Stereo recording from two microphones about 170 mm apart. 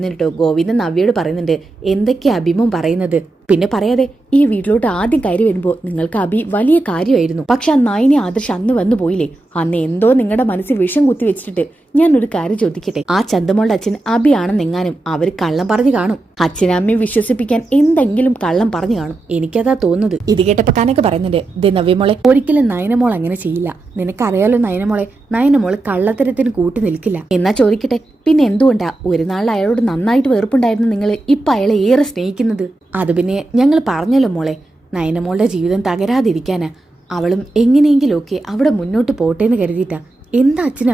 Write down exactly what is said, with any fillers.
എന്നിട്ടോ ഗോവിന്ദൻ നവ്യയോട് പറയുന്നുണ്ട്, എന്തൊക്കെയാ അഭിമും പറയുന്നത്? പിന്നെ പറയാതെ ഈ വീട്ടിലോട്ട് ആദ്യം കയറി വരുമ്പോൾ നിങ്ങൾക്ക് അഭി വലിയ കാര്യമായിരുന്നു. പക്ഷെ ആ നായിനെ ആദർശ് അന്ന് വന്നു പോയില്ലേ? അന്ന് എന്തോ നിങ്ങളുടെ മനസ്സിൽ വിഷം കുത്തി വെച്ചിട്ട് ഞാൻ ഒരു കാര്യം ചോദിക്കട്ടെ, ആ ചന്ദമോളുടെ അച്ഛൻ അഭി ആണെന്നെങ്ങാനും അവർ കള്ളം പറഞ്ഞു കാണും. അച്ഛനമ്മയും വിശ്വസിപ്പിക്കാൻ എന്തെങ്കിലും കള്ളം പറഞ്ഞു കാണും, എനിക്കതാ തോന്നുന്നത്. ഇത് കേട്ടപ്പോ കനക പറയുന്നുണ്ട്, ദേ നവ്യമോളെ, ഒരിക്കലും നയനമോൾ അങ്ങനെ ചെയ്യില്ല. നിനക്കറിയാലോ നയനമോളെ, നയനമോള് കള്ളത്തരത്തിന് കൂട്ടി നിൽക്കില്ല. എന്നാ ചോദിക്കട്ടെ, പിന്നെ എന്തുകൊണ്ടാ ഒരു നാളിൽ അയാളോട് നന്നായിട്ട് വെറുപ്പുണ്ടായിരുന്നു നിങ്ങൾ ഇപ്പൊ അയാളെ ഏറെ സ്നേഹിക്കുന്നത്? അത് പിന്നെ ഞങ്ങൾ പറഞ്ഞല്ലോ മോളെ, നയനമോളുടെ ജീവിതം തകരാതിരിക്കാനാ. അവളും എങ്ങനെയെങ്കിലുമൊക്കെ അവിടെ മുന്നോട്ട് പോട്ടെ എന്ന് കരുതിയിട്ടാ. എന്താ അച്ഛനും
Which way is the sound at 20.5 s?
45° right (ahead or behind).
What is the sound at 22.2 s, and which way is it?
A woman's voice, 10° right (ahead or behind).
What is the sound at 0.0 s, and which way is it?
A woman's voice, centre (ahead or behind).